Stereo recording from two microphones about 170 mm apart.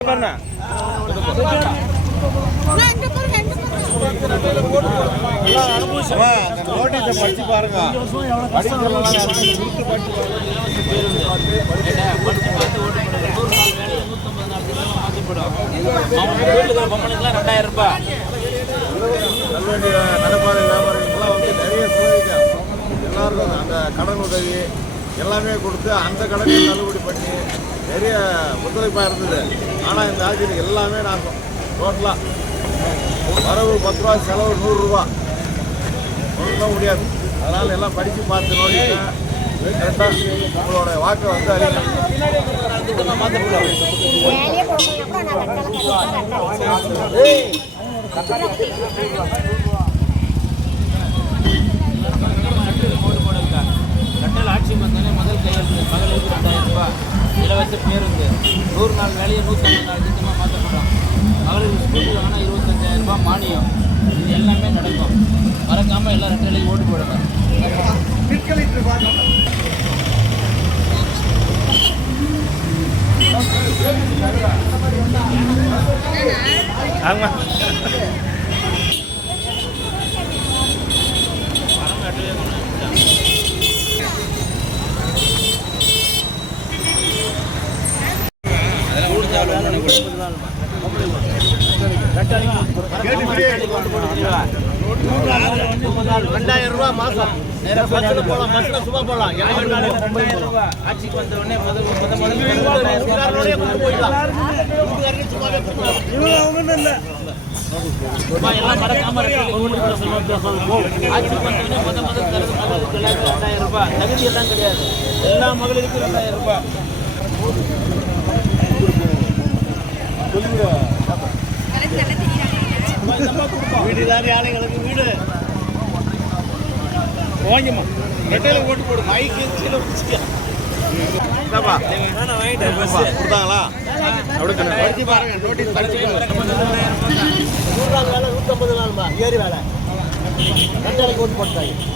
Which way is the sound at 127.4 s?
55° right (ahead or behind).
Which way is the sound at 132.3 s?
40° left (ahead or behind).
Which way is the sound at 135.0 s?
55° right (ahead or behind).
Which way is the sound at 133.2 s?
45° right (ahead or behind).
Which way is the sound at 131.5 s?
10° left (ahead or behind).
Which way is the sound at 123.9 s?
60° right (ahead or behind).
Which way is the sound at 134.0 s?
20° right (ahead or behind).